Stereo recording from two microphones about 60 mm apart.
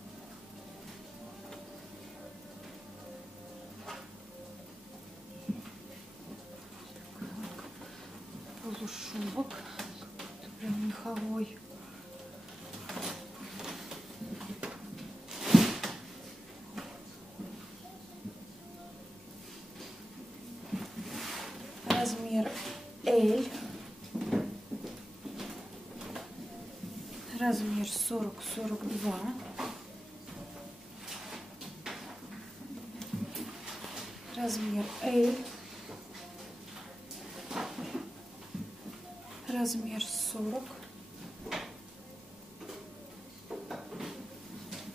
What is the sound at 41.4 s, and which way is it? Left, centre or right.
Cupboard open or close, centre.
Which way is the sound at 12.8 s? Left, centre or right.
Centre.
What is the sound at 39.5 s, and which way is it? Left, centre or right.
A woman's voice, centre.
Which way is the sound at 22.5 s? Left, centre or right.
Centre.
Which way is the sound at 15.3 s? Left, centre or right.
Centre.